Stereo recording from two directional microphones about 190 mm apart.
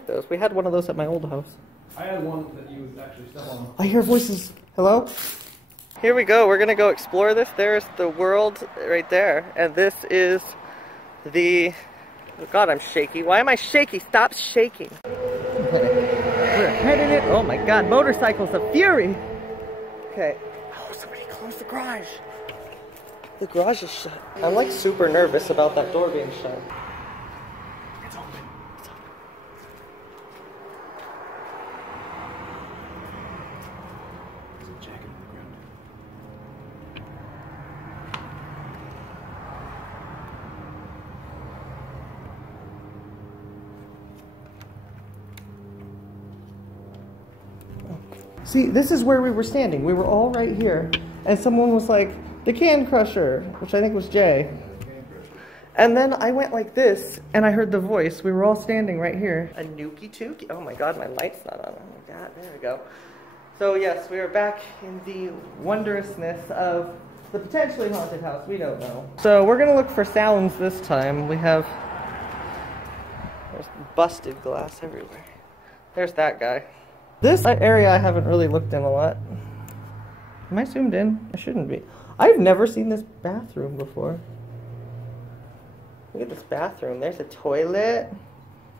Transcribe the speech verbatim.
Those. We had one of those at my old house. I had one that you would actually step on. I hear voices. Hello? Here we go. We're gonna go explore this. There's the world right there. And this is the... Oh God, I'm shaky. Why am I shaky? Stop shaking. We're heading it. Oh my God, motorcycles of fury. Okay. Oh, somebody closed the garage. The garage is shut. I'm like super nervous about that door being shut. It's open. It's open. There's a jacket on the ground. See, this is where we were standing. We were all right here. And someone was like, the Can Crusher, which I think was Jay. And then I went like this, and I heard the voice. We were all standing right here. A Nuki Tuki? Oh my God, my light's not on. Oh my God, there we go. So yes, we are back in the wondrousness of the potentially haunted house. We don't know. So we're gonna look for sounds this time. We have, there's busted glass everywhere. There's that guy. This area I haven't really looked in a lot. Am I zoomed in? I shouldn't be. I've never seen this bathroom before. Look at this bathroom. There's a toilet.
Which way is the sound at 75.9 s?
5° left (ahead or behind).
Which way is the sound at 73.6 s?
5° right (ahead or behind).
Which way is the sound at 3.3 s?
20° left (ahead or behind).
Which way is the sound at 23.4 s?
30° left (ahead or behind).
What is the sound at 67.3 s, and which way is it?
Speech, 15° left (ahead or behind).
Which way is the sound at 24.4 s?
20° left (ahead or behind).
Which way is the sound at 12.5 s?
10° left (ahead or behind).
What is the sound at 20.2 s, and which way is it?
Music, 10° right (ahead or behind).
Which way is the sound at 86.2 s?
10° left (ahead or behind).